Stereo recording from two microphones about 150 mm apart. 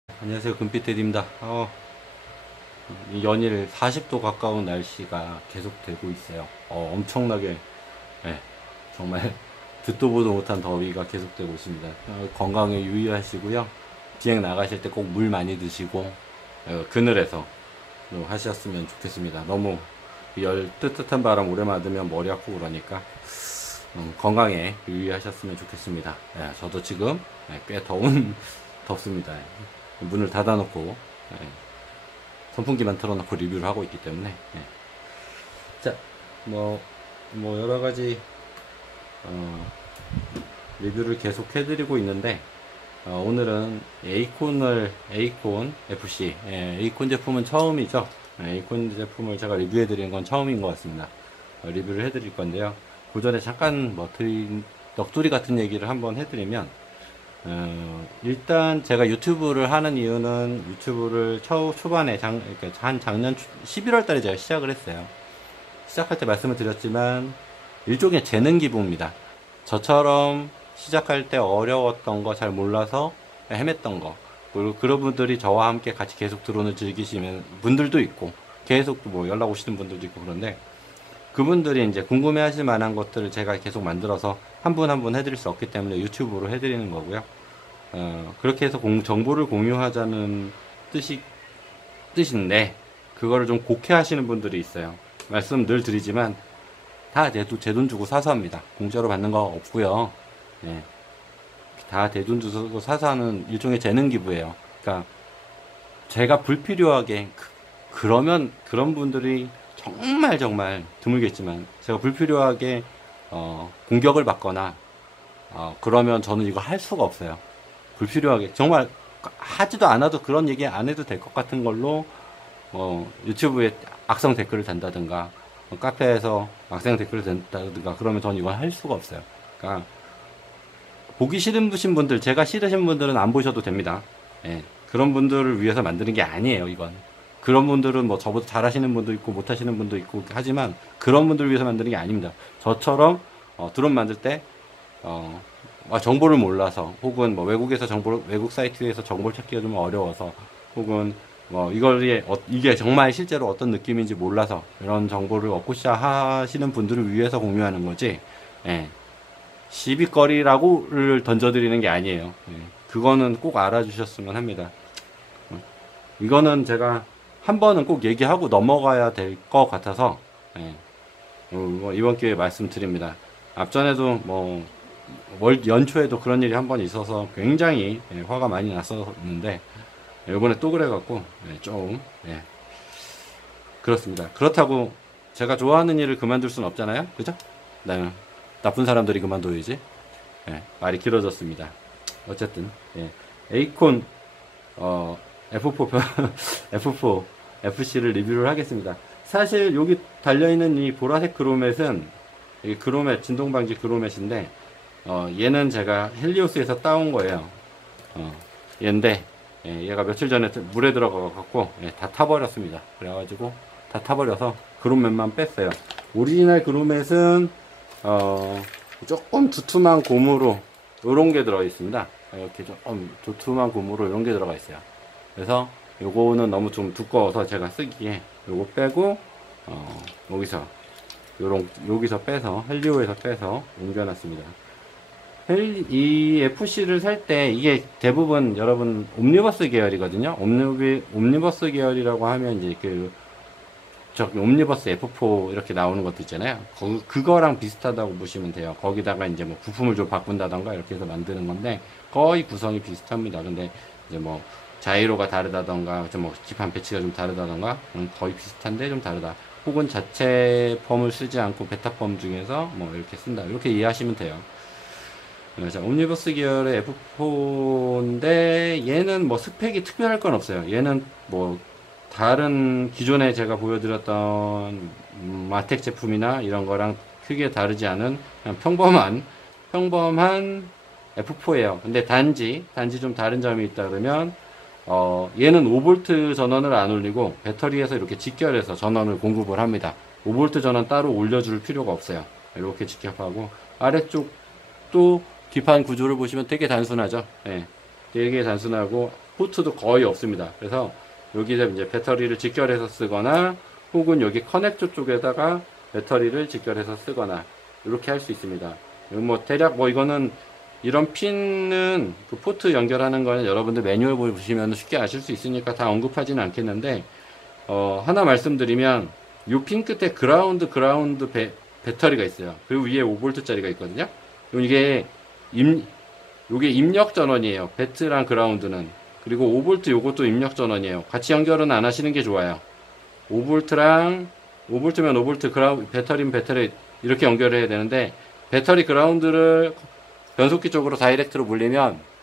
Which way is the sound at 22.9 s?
15° right (ahead or behind).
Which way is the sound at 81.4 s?
5° right (ahead or behind).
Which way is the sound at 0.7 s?
Centre (ahead or behind).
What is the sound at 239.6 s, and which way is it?
Speech, 5° right (ahead or behind).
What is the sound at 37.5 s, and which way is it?
Speech, 15° right (ahead or behind).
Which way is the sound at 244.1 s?
10° right (ahead or behind).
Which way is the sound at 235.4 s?
15° right (ahead or behind).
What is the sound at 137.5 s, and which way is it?
Speech, 5° left (ahead or behind).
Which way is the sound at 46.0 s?
10° right (ahead or behind).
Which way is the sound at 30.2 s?
15° right (ahead or behind).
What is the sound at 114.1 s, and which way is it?
Speech, centre (ahead or behind).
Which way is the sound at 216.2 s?
25° right (ahead or behind).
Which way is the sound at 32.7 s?
25° right (ahead or behind).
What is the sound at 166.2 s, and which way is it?
Speech, 10° right (ahead or behind).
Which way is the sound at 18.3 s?
20° right (ahead or behind).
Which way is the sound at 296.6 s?
Centre (ahead or behind).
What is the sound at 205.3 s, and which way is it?
Speech, 5° right (ahead or behind).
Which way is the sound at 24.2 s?
15° right (ahead or behind).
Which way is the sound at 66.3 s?
15° right (ahead or behind).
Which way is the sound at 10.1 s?
10° right (ahead or behind).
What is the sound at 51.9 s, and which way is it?
Speech, 10° right (ahead or behind).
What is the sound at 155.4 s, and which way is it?
Speech, 5° right (ahead or behind).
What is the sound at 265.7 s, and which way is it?
Speech, 5° right (ahead or behind).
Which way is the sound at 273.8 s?
5° right (ahead or behind).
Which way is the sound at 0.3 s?
15° right (ahead or behind).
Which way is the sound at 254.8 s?
Centre (ahead or behind).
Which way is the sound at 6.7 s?
15° right (ahead or behind).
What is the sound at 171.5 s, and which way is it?
Speech, centre (ahead or behind).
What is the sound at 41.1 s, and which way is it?
Speech, 15° right (ahead or behind).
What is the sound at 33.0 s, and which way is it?
Speech, 5° right (ahead or behind).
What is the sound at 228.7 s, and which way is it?
Speech, 15° right (ahead or behind).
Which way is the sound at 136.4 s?
10° left (ahead or behind).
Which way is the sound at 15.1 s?
5° left (ahead or behind).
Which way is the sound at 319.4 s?
Centre (ahead or behind).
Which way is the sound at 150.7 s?
5° right (ahead or behind).